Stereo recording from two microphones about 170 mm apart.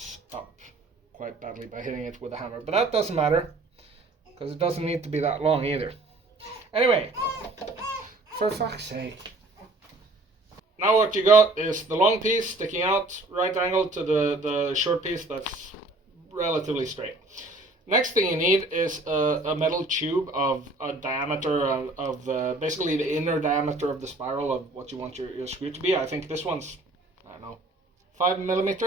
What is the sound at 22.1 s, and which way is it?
Speech, 45° right (ahead or behind).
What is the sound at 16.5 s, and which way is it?
Speech, 45° right (ahead or behind).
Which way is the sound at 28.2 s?
45° right (ahead or behind).